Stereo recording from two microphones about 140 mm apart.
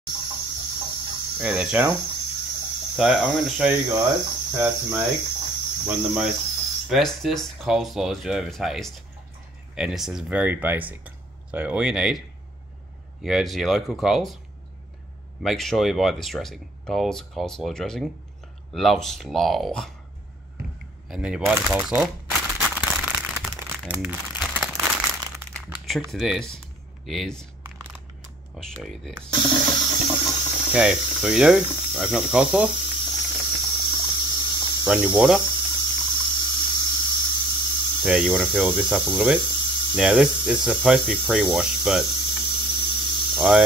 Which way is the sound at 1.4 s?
10° right (ahead or behind).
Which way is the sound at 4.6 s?
20° right (ahead or behind).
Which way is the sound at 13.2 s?
Centre (ahead or behind).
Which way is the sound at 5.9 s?
5° right (ahead or behind).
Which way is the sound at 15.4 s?
Centre (ahead or behind).